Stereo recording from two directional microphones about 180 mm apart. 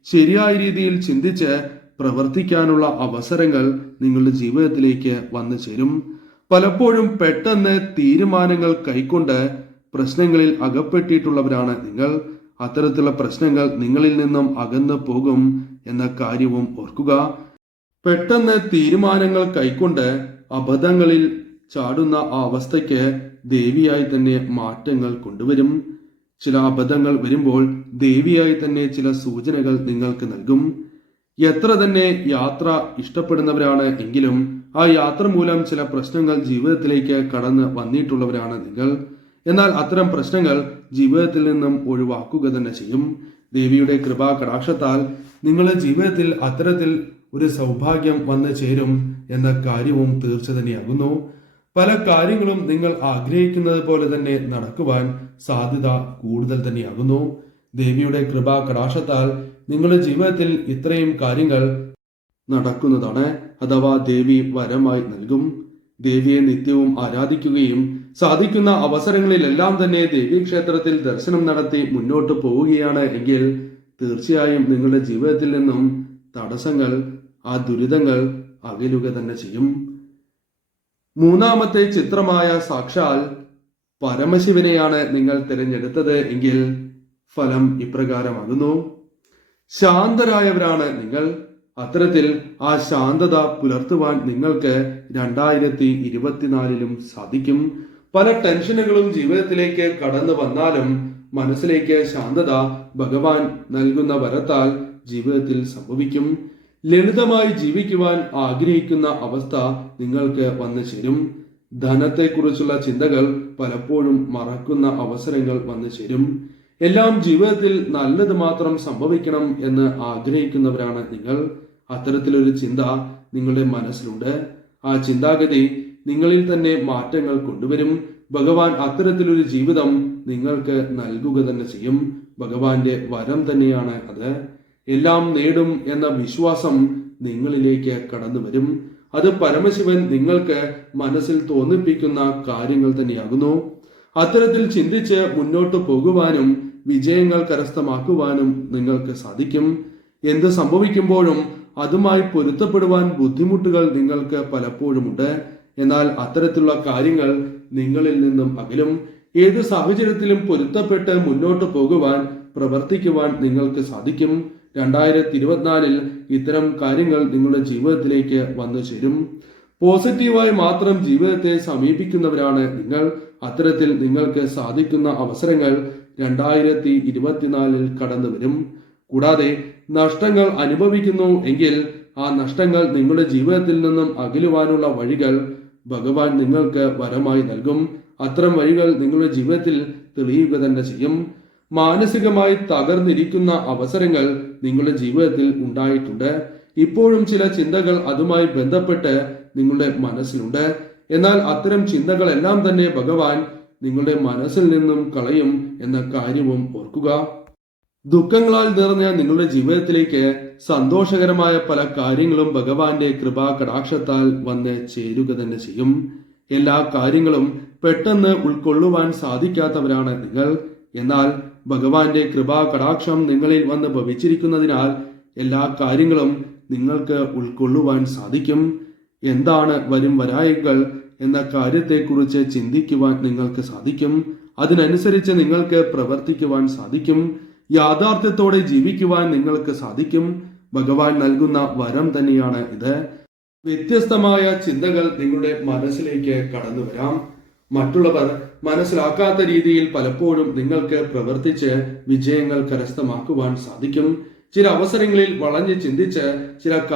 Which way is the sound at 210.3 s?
25° left (ahead or behind).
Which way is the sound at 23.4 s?
25° left (ahead or behind).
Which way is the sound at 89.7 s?
20° left (ahead or behind).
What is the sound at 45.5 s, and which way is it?
A man's voice, 40° left (ahead or behind).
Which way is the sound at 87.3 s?
20° left (ahead or behind).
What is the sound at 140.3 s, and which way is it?
A man's voice, 30° left (ahead or behind).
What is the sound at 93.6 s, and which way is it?
A man's voice, 20° left (ahead or behind).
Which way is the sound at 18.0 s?
25° left (ahead or behind).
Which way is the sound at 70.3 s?
25° left (ahead or behind).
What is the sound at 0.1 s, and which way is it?
A man's voice, 20° left (ahead or behind).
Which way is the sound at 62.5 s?
25° left (ahead or behind).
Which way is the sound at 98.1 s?
30° left (ahead or behind).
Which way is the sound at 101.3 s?
30° left (ahead or behind).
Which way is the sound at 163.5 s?
30° left (ahead or behind).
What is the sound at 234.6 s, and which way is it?
A man's voice, 25° left (ahead or behind).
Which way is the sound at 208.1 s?
25° left (ahead or behind).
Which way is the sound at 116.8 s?
30° left (ahead or behind).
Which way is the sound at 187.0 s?
30° left (ahead or behind).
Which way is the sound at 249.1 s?
30° left (ahead or behind).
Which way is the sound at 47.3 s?
45° left (ahead or behind).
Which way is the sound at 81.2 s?
20° left (ahead or behind).